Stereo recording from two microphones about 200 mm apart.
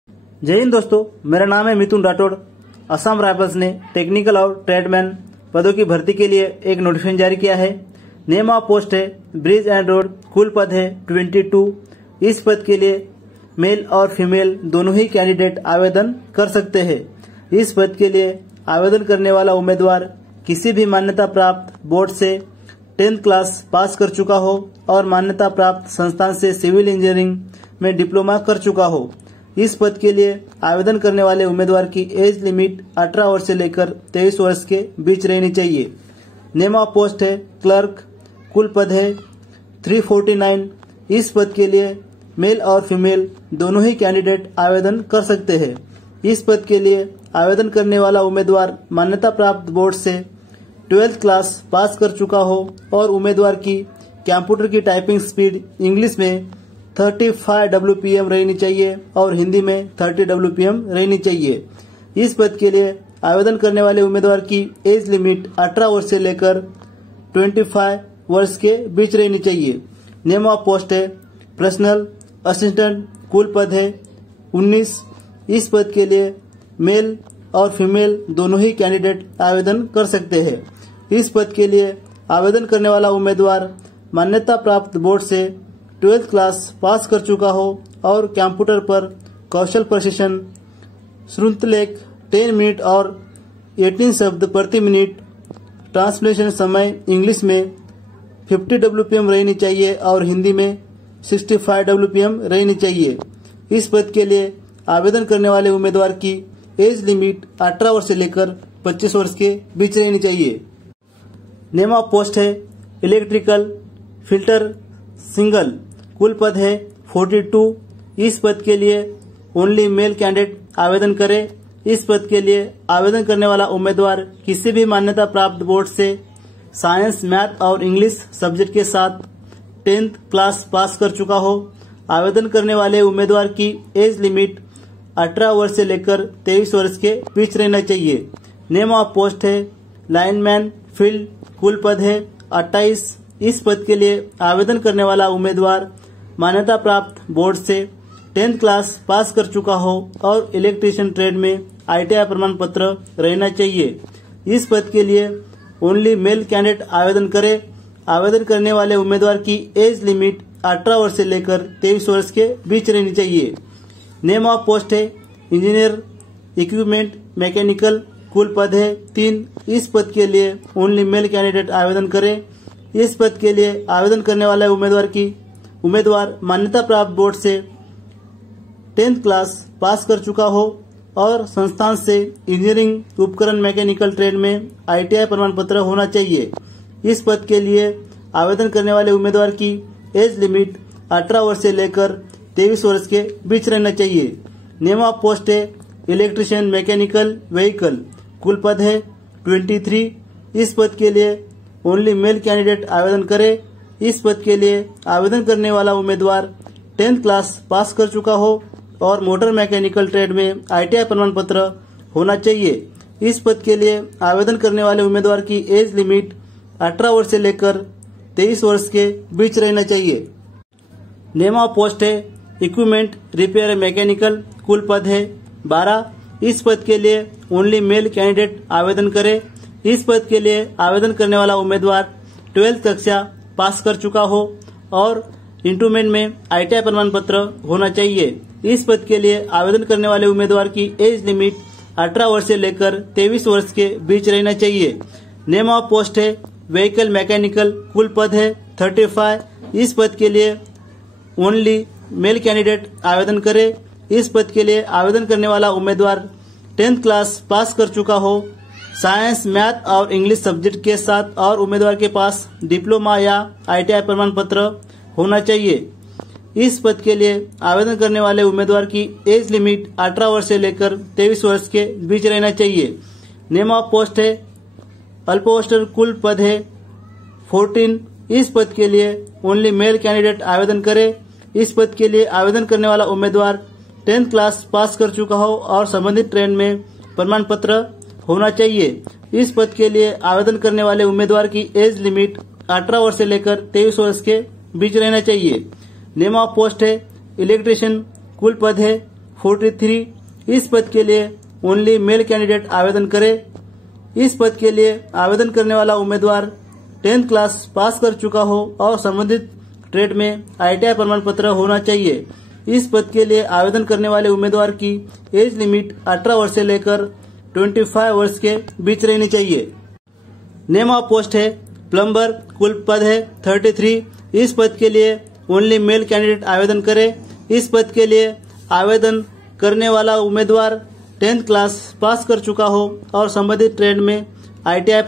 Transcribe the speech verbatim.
जय हिंद दोस्तों, मेरा नाम है मिथुन राठौड़। असम राइफल्स ने टेक्निकल और ट्रेडमैन पदों की भर्ती के लिए एक नोटिफिकेशन जारी किया है। नेम ऑफ पोस्ट है ब्रिज एंड रोड, कुल पद है बाईस। इस पद के लिए मेल और फीमेल दोनों ही कैंडिडेट आवेदन कर सकते हैं। इस पद के लिए आवेदन करने वाला उम्मीदवार किसी भी मान्यता प्राप्त बोर्ड से टेंथ क्लास पास कर चुका हो और मान्यता प्राप्त संस्थान से सिविल इंजीनियरिंग में डिप्लोमा कर चुका हो। इस पद के लिए आवेदन करने वाले उम्मीदवार की एज लिमिट अठारह वर्ष से लेकर तेईस वर्ष के बीच रहनी चाहिए। नेम ऑफ पोस्ट है क्लर्क, कुल पद है तीन सौ उनचास। इस पद के लिए मेल और फीमेल दोनों ही कैंडिडेट आवेदन कर सकते हैं। इस पद के लिए आवेदन करने वाला उम्मीदवार मान्यता प्राप्त बोर्ड से ट्वेल्थ क्लास पास कर चुका हो और उम्मीदवार की कंप्यूटर की टाइपिंग स्पीड इंग्लिश में पैंतीस डब्ल्यू पी एम रहनी चाहिए और हिंदी में तीस डब्ल्यू पी एम रहनी चाहिए। इस पद के लिए आवेदन करने वाले उम्मीदवार की एज लिमिट अठारह वर्ष से लेकर पच्चीस वर्ष के बीच रहनी चाहिए। नेम ऑफ पोस्ट है पर्सनल असिस्टेंट, कुल पद है उन्नीस। इस पद के लिए मेल और फीमेल दोनों ही कैंडिडेट आवेदन कर सकते हैं। इस पद के लिए आवेदन करने वाला उम्मीदवार मान्यता प्राप्त बोर्ड से ट्वेल्थ क्लास पास कर चुका हो और कंप्यूटर पर कौशल प्रशिक्षण श्रुतलेख दस मिनट और अठारह शब्द प्रति मिनट, ट्रांसलेशन समय इंग्लिश में पचास डब्ल्यू पी एम रहनी चाहिए और हिंदी में पैंसठ डब्ल्यू पी एम रहनी चाहिए। इस पद के लिए आवेदन करने वाले उम्मीदवार की एज लिमिट अठारह वर्ष से लेकर पच्चीस वर्ष के बीच रहनी चाहिए। नेम ऑफ पोस्ट है इलेक्ट्रिकल फिल्टर सिंगल, कुल पद है बयालीस। इस पद के लिए ओनली मेल कैंडिडेट आवेदन करे। इस पद के लिए आवेदन करने वाला उम्मीदवार किसी भी मान्यता प्राप्त बोर्ड से साइंस, मैथ और इंग्लिश सब्जेक्ट के साथ टेंथ क्लास पास कर चुका हो। आवेदन करने वाले उम्मीदवार की एज लिमिट अठारह वर्ष से लेकर तेईस वर्ष के बीच रहना चाहिए। नेम ऑफ पोस्ट है लाइनमैन फील्ड, कुल पद है अट्ठाईस। इस पद के लिए आवेदन करने वाला उम्मीदवार मान्यता प्राप्त बोर्ड से टेंथ क्लास पास कर चुका हो और इलेक्ट्रीशियन ट्रेड में आई टी आई प्रमाण पत्र रहना चाहिए। इस पद के लिए ओनली मेल कैंडिडेट आवेदन करे। आवेदन करने वाले उम्मीदवार की एज लिमिट अठारह वर्ष से लेकर तेईस वर्ष के बीच रहनी चाहिए। नेम ऑफ पोस्ट है इंजीनियर इक्विपमेंट मैकेनिकल, कुल पद है तीन। इस पद के लिए ओनली मेल कैंडिडेट आवेदन करे। इस पद के लिए आवेदन करने वाला उम्मीदवार की उम्मीदवार मान्यता प्राप्त बोर्ड से टेंथ क्लास पास कर चुका हो और संस्थान से इंजीनियरिंग उपकरण मैकेनिकल ट्रेड में आई टी आई प्रमाण पत्र होना चाहिए। इस पद के लिए आवेदन करने वाले उम्मीदवार की एज लिमिट अठारह वर्ष से लेकर तेईस वर्ष के बीच रहना चाहिए। नेम ऑफ पोस्ट है इलेक्ट्रिशियन मैकेनिकल व्हीकल। कुल पद है तेईस। इस पद के लिए ओनली मेल कैंडिडेट आवेदन करे। इस पद के लिए आवेदन करने वाला उम्मीदवार टेंथ क्लास पास कर चुका हो और मोटर मैकेनिकल ट्रेड में आई टी आई प्रमाण पत्र होना चाहिए। इस पद के लिए आवेदन करने वाले उम्मीदवार की एज लिमिट अठारह वर्ष से लेकर तेईस वर्ष के बीच रहना चाहिए। नेम ऑफ पोस्ट है इक्विपमेंट रिपेयर मैकेनिकल। कुल पद है बारह। इस पद के लिए ओनली मेल कैंडिडेट आवेदन करे। इस पद के लिए आवेदन करने वाला उम्मीदवार ट्वेल्थ कक्षा पास कर चुका हो और इंटूमेंट में आई टी आई प्रमाण पत्र होना चाहिए। इस पद के लिए आवेदन करने वाले उम्मीदवार की एज लिमिट अठारह वर्ष से लेकर तेईस वर्ष के बीच रहना चाहिए। नेम ऑफ पोस्ट है व्हीकल मैकेनिकल। कुल पद है पैंतीस। इस पद के लिए ओनली मेल कैंडिडेट आवेदन करे। इस पद के लिए आवेदन करने वाला उम्मीदवार टेंथ क्लास पास कर चुका हो साइंस मैथ और इंग्लिश सब्जेक्ट के साथ और उम्मीदवार के पास डिप्लोमा या आई टी आई प्रमाण पत्र होना चाहिए। इस पद के लिए आवेदन करने वाले उम्मीदवार की एज लिमिट अठारह वर्ष से लेकर तेईस वर्ष के बीच रहना चाहिए। नेम ऑफ पोस्ट है अल्पोस्टर। कुल पद है चौदह। इस पद के लिए ओनली मेल कैंडिडेट आवेदन करे। इस पद के लिए आवेदन करने वाला उम्मीदवार टेंथ क्लास पास कर चुका हो और संबंधित ट्रेड में प्रमाण पत्र होना चाहिए। इस पद के लिए आवेदन करने वाले उम्मीदवार की एज लिमिट अठारह वर्ष से लेकर तेईस वर्ष के बीच रहना चाहिए। नेम ऑफ पोस्ट है इलेक्ट्रिशियन। कुल पद है तैंतालीस। इस पद के लिए ओनली मेल कैंडिडेट आवेदन करे। इस पद के लिए आवेदन करने वाला उम्मीदवार टेंथ क्लास पास कर चुका हो और संबंधित ट्रेड में आई टी आई प्रमाण पत्र होना चाहिए। इस पद के लिए आवेदन करने वाले उम्मीदवार की एज लिमिट अठारह वर्ष से लेकर पच्चीस वर्ष के बीच रहनी चाहिए। नेम ऑफ पोस्ट है प्लम्बर। कुल पद है तैंतीस। इस पद के लिए ओनली मेल कैंडिडेट आवेदन करे। इस पद के लिए आवेदन करने वाला उम्मीदवार टेंथ क्लास पास कर चुका हो और संबंधित ट्रेड में आई टी आई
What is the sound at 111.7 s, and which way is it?
Speech, 15° left (ahead or behind).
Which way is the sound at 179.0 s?
15° left (ahead or behind).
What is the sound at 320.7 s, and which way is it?
A man's voice, 5° left (ahead or behind).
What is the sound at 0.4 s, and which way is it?
A man's voice, 15° left (ahead or behind).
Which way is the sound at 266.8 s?
5° left (ahead or behind).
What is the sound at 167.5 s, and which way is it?
Speech, 15° left (ahead or behind).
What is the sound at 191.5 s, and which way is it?
Speech, 15° left (ahead or behind).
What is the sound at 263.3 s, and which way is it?
A man's voice, 5° left (ahead or behind).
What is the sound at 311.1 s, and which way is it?
Speech, 10° left (ahead or behind).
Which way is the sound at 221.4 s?
10° left (ahead or behind).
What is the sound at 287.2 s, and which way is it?
Speech, 5° left (ahead or behind).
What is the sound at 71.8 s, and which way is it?
Speech, 20° left (ahead or behind).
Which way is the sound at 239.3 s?
10° left (ahead or behind).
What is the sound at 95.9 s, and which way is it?
A man's voice, 20° left (ahead or behind).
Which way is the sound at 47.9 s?
20° left (ahead or behind).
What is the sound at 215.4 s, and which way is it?
Speech, 10° left (ahead or behind).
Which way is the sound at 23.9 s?
15° left (ahead or behind).